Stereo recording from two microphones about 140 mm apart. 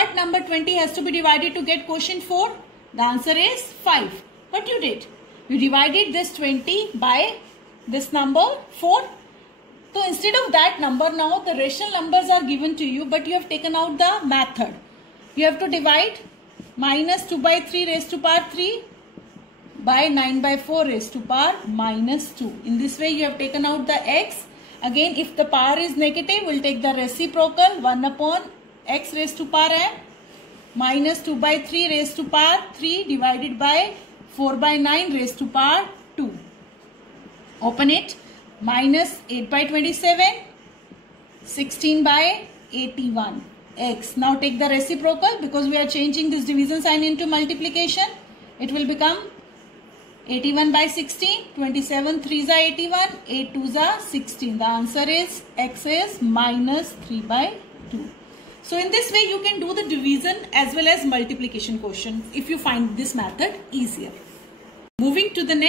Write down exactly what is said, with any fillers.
What number twenty has to be divided to get quotient four? The answer is five. What you did? You divided this twenty by this number four. So instead of that number, now the rational numbers are given to you, but you have taken out the method. You have to divide minus two by three raised to power three by nine by four raised to power minus two. In this way you have taken out the x. Again, if the power is negative, we will take the reciprocal, one upon x raised to power m minus two by three raised to power three divided by four by nine raised to power two. Open it. Minus eight by twenty-seven, sixteen by eighty-one, x. Now take the reciprocal, because we are changing this division sign into multiplication. It will become eighty-one by sixteen, twenty-seven threes are eighty-one, eight twos are sixteen. The answer is x is minus three by two. So in this way you can do the division as well as multiplication questions if you find this method easier. Moving to the next.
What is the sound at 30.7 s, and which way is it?
A woman's voice, 90° left.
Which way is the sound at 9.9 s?
85° left.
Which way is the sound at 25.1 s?
85° left.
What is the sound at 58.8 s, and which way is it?
A woman's voice, 90° left.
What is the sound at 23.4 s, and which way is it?
A woman's voice, 90° left.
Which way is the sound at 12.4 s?
90° left.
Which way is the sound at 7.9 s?
75° left (ahead or behind).